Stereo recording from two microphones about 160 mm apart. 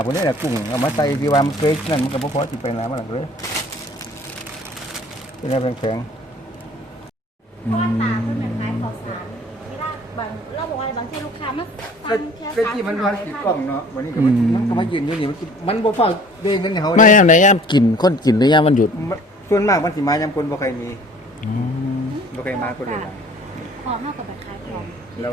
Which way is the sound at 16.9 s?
55° left (ahead or behind).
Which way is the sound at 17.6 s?
25° left (ahead or behind).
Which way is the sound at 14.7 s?
30° left (ahead or behind).